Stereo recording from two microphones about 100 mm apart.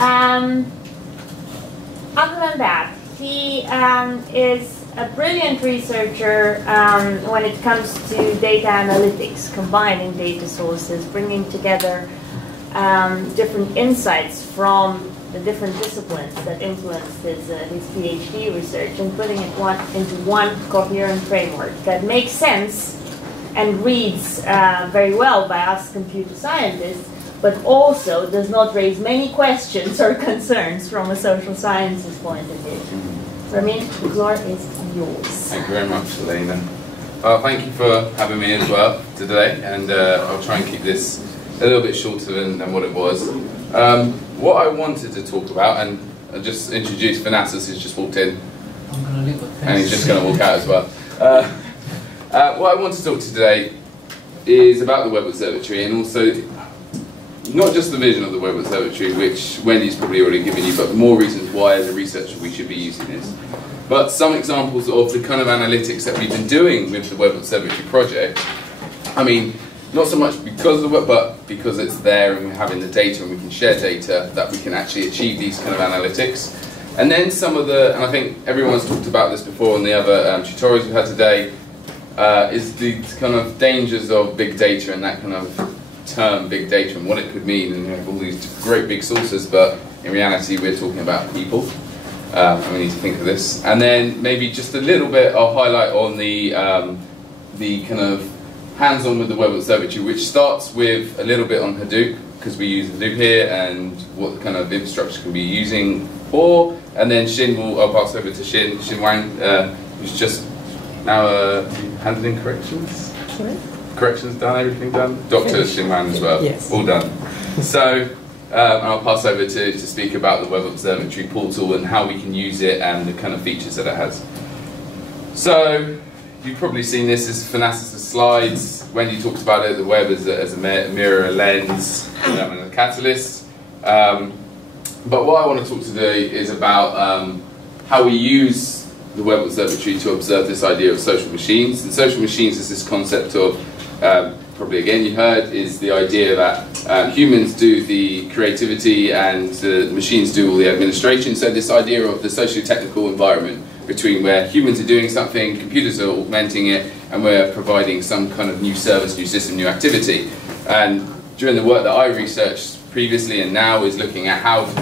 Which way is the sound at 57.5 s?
Centre (ahead or behind).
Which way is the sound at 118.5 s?
15° left (ahead or behind).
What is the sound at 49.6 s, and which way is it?
A man's voice, 10° left (ahead or behind).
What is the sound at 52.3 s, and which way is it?
A man's voice, 15° left (ahead or behind).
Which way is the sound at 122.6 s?
15° left (ahead or behind).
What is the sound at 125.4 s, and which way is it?
A man's voice, 15° left (ahead or behind).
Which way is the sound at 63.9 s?
Centre (ahead or behind).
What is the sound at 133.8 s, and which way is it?
Speech, 15° left (ahead or behind).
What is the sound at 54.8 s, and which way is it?
A man's voice, centre (ahead or behind).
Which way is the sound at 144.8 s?
Centre (ahead or behind).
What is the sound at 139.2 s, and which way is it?
Speech, 5° left (ahead or behind).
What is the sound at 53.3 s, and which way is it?
A man's voice, centre (ahead or behind).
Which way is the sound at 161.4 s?
10° left (ahead or behind).